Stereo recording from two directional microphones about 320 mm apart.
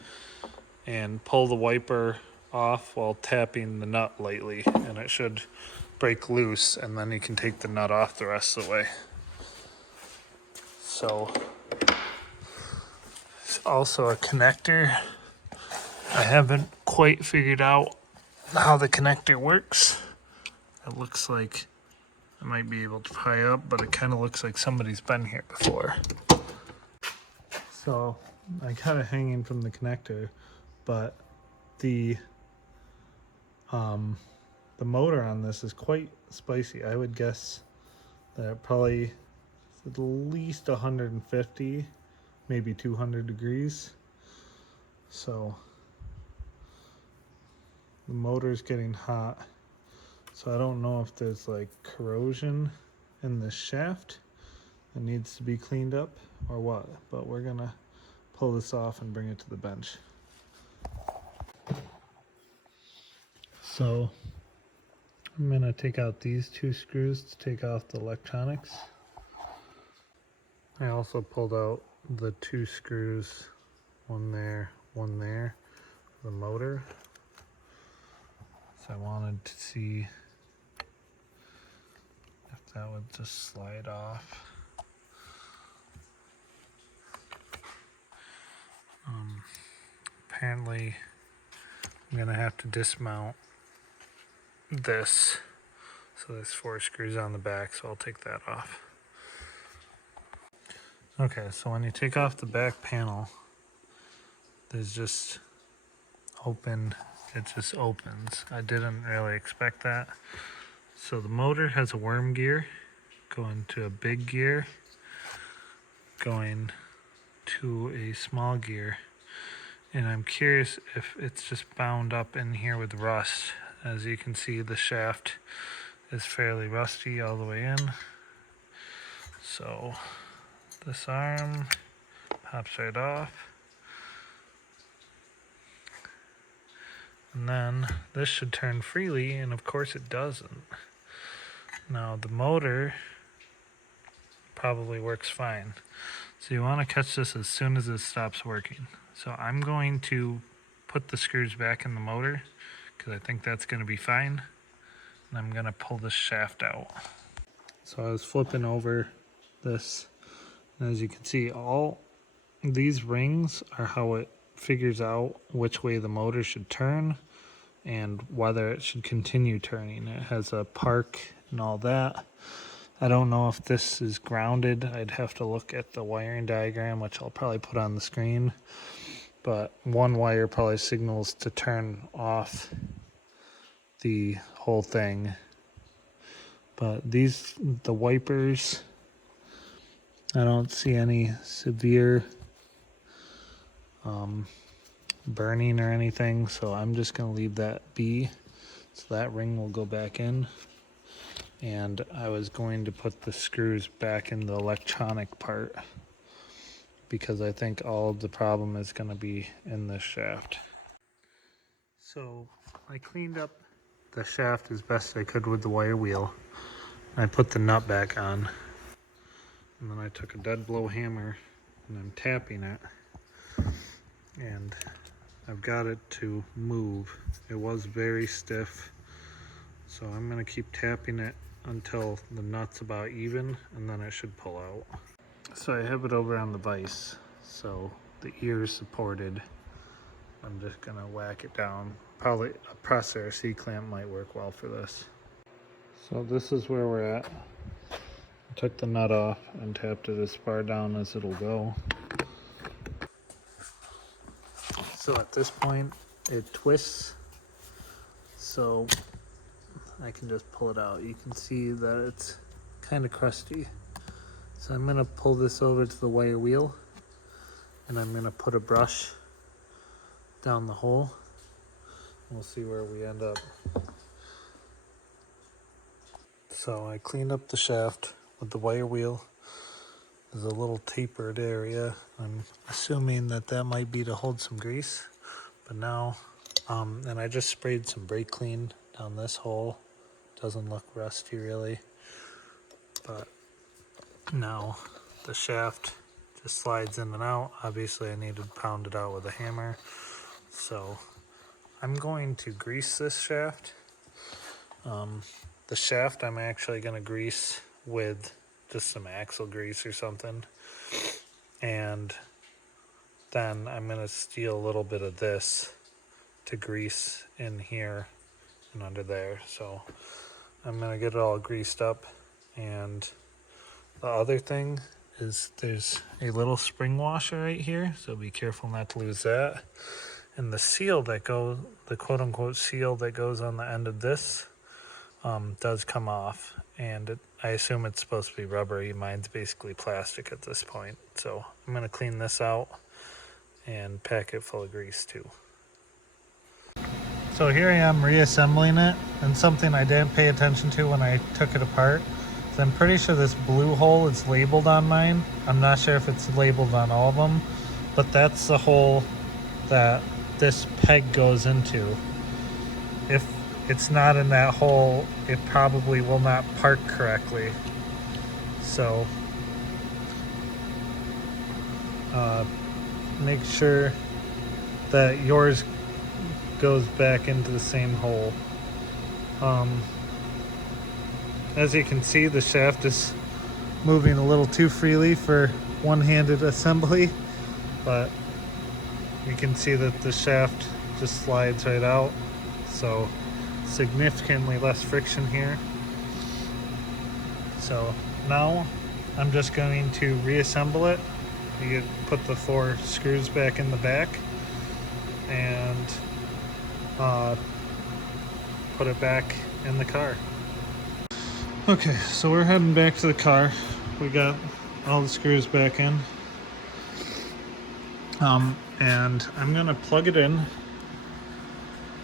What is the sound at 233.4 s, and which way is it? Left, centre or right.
Speech, centre.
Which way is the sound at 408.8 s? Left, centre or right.
Centre.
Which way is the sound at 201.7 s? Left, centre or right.
Centre.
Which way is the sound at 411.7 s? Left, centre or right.
Centre.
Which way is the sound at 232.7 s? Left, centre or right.
Centre.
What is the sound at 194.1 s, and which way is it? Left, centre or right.
Speech, centre.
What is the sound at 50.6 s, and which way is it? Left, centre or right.
Speech, centre.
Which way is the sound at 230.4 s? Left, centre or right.
Centre.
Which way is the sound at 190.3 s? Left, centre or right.
Centre.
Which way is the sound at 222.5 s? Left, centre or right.
Centre.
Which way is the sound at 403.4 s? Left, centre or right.
Centre.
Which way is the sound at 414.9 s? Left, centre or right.
Centre.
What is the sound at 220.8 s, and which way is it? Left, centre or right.
Speech, centre.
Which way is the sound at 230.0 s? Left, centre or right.
Centre.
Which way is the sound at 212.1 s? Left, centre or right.
Centre.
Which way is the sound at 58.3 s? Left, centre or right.
Centre.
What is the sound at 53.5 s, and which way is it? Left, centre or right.
Speech, centre.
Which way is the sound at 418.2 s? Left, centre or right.
Centre.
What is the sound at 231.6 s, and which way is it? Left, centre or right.
Speech, centre.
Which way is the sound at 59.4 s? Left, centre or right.
Centre.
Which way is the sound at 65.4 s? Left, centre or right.
Centre.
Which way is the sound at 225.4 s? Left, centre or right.
Centre.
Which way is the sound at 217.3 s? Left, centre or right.
Centre.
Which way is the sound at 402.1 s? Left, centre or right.
Centre.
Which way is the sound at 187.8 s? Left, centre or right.
Centre.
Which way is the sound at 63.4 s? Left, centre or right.
Centre.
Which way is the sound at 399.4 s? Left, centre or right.
Centre.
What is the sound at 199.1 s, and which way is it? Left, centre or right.
Speech, centre.